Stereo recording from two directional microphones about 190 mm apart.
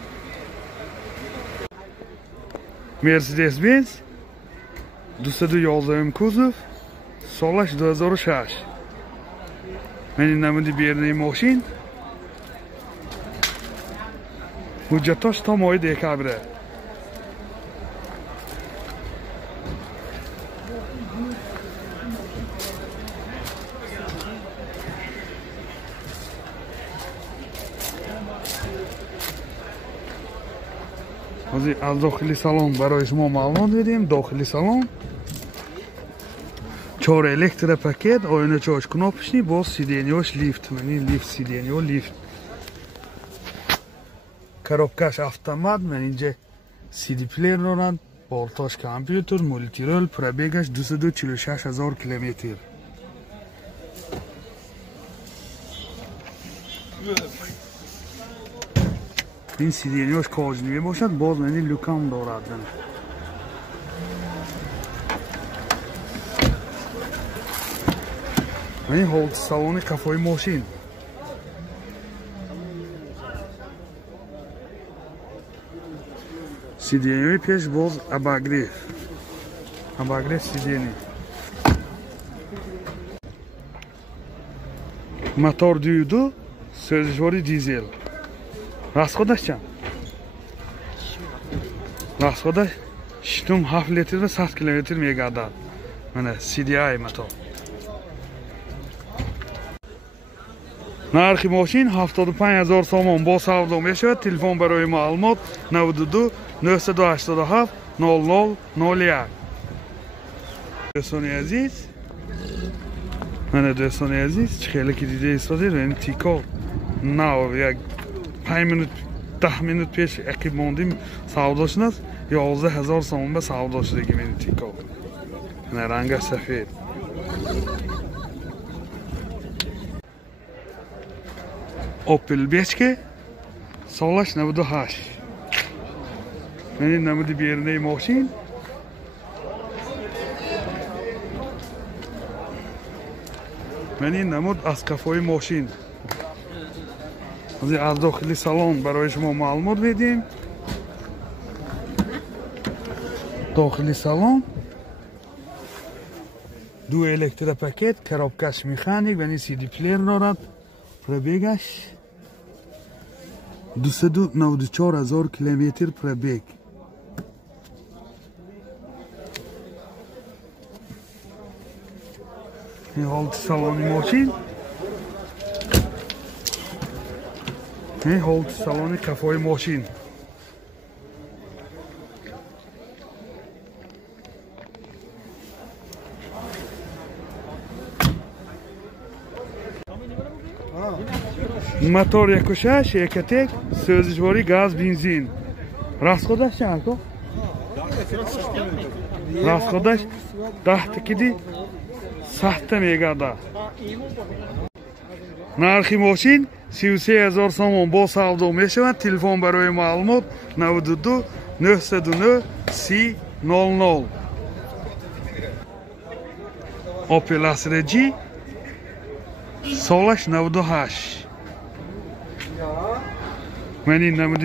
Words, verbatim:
Mercedes-Benz двухсотдюймовый кузов, Solex две тысячи шесть. Meni namudibirni mashin. Hujjatlash tom oyi dekabr. Hozir az dohili salon برای شما معلومات بدیم. داخلی salon چهار elektro paket, oyna cho'ch knopочный, boz sideniyosh lift, meni lift sideniyo lift. Коробкаш автомат, meni inja C D player дорад, boltosh kompyuter, multirol, probegаш двести чило шесть тысяч километр. این سیدینیوش کاجنوی باشد، باز meni لوکام دارد. این هولد سالن کافوی ماشین. سیدینیوی پیش باز اباگریف. اباگریف سیدینی. موتور دویدو، سوزشواری دیزل. راست خودش چند؟ راست خودش شتم هفت لیتر و صد کیلومتر میگردد. من سی دی آی موتور. нархи ماشین هفتاد و پنج هزار سوم با سودا میشود. تلفن برای معلومات نود و دو نهصد و هشتاد و هفت نود نود نود یک. دوستان عزیز، من دوستان عزیز خیلی که دیده ایستادید این تیکا نو یک پنج minut ده minut پیش اکیب موندیم سودا شد. یازده هزار سوم به سودا شده که این تیکا نه رنگ سفید. Opel Bechke Solex نود و هشت. meni namudibirni mashin. meni namud از کافوی ماشین. از داخلی salon برای شما معلومات بدیم. داخلی salon دو elektro paket, коробкаш механик, meni C D player دارد. پربیگش دویست و نود و چهار هزار کیلومتر پربیگ. این هولد سالن ماشین. این هولد سالن کافوی ماشین. موتور یک و شش یک تک سوزشواری گاز بنزین. راست خودش چند کو؟ راست خودش ده تکیدی سخت میگرده. нархи ماشین سی و سه هزار سوم با سودا میشود. تلفن برای معلومات نود و دو نهصد و نه سی نود نود. Opel Astra G Solex نود و هشت. meni namudi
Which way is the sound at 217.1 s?
Centre (ahead or behind).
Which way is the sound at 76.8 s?
15° left (ahead or behind).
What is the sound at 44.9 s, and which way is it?
Speech, 20° left (ahead or behind).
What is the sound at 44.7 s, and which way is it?
Speech, 20° left (ahead or behind).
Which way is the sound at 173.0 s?
5° left (ahead or behind).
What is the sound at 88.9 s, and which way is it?
Speech, centre (ahead or behind).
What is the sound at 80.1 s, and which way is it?
Speech, 15° left (ahead or behind).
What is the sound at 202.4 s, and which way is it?
Speech, 10° left (ahead or behind).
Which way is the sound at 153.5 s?
30° left (ahead or behind).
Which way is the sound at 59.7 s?
15° left (ahead or behind).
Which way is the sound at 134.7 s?
Centre (ahead or behind).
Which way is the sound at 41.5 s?
20° right (ahead or behind).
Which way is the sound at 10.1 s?
Centre (ahead or behind).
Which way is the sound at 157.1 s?
35° left (ahead or behind).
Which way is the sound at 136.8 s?
15° left (ahead or behind).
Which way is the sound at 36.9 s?
5° right (ahead or behind).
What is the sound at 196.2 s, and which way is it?
Speech, 25° left (ahead or behind).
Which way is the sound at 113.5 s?
Centre (ahead or behind).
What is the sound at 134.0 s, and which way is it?
Speech, centre (ahead or behind).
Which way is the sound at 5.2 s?
5° left (ahead or behind).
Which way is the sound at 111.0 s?
Centre (ahead or behind).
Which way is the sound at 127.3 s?
30° left (ahead or behind).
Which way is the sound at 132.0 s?
5° left (ahead or behind).